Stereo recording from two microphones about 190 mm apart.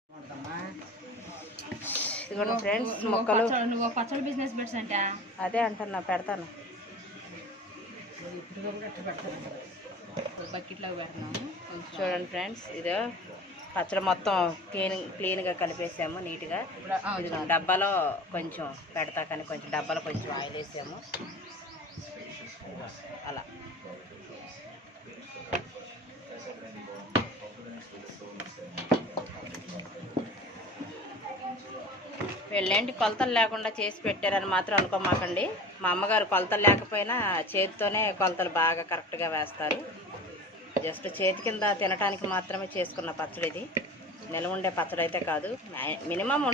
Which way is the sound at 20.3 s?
25° left (ahead or behind).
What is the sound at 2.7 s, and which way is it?
Speech, 5° left (ahead or behind).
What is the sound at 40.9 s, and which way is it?
A woman's voice, 10° left (ahead or behind).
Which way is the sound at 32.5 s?
5° left (ahead or behind).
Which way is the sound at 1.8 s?
10° left (ahead or behind).